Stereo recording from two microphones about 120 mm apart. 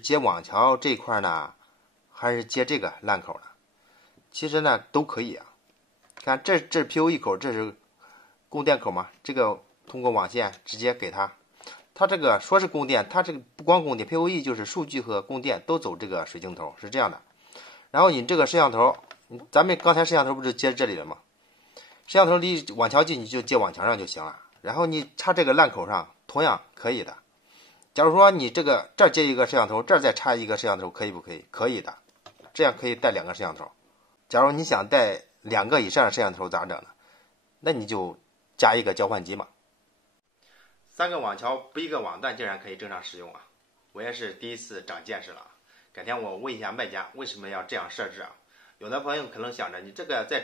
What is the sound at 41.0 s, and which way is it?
Speech, 5° left (ahead or behind).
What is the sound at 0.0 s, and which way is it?
Speech, 40° left (ahead or behind).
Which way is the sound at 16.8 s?
45° left (ahead or behind).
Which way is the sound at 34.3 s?
35° left (ahead or behind).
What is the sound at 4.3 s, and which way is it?
Speech, 45° left (ahead or behind).